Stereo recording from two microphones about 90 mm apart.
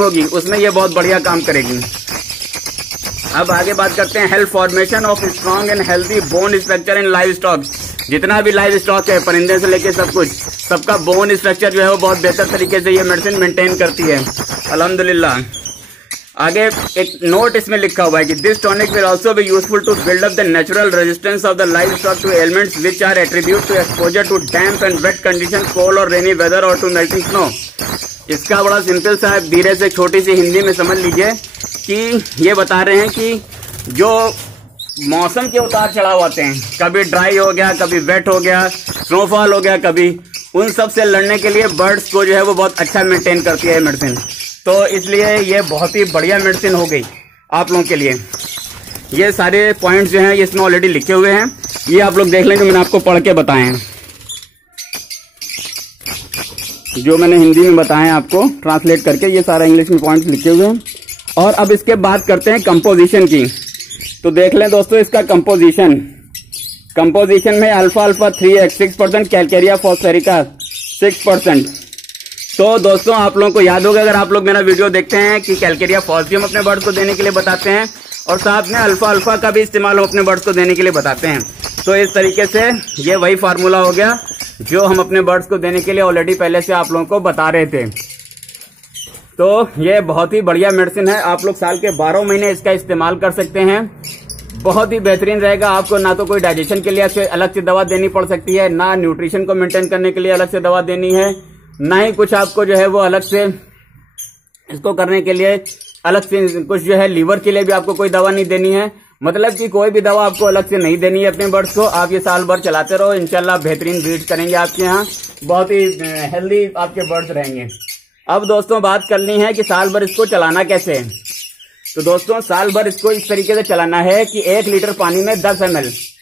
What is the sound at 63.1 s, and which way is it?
Speech, 15° left (ahead or behind).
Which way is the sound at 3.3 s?
10° left (ahead or behind).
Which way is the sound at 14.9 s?
10° left (ahead or behind).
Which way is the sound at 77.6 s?
15° left (ahead or behind).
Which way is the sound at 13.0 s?
15° right (ahead or behind).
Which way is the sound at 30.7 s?
15° right (ahead or behind).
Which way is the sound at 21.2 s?
20° left (ahead or behind).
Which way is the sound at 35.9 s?
20° left (ahead or behind).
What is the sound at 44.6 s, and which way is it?
Speech, 5° right (ahead or behind).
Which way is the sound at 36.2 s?
5° left (ahead or behind).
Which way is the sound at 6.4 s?
10° left (ahead or behind).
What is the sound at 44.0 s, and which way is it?
Speech, 25° right (ahead or behind).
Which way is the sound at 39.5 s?
20° right (ahead or behind).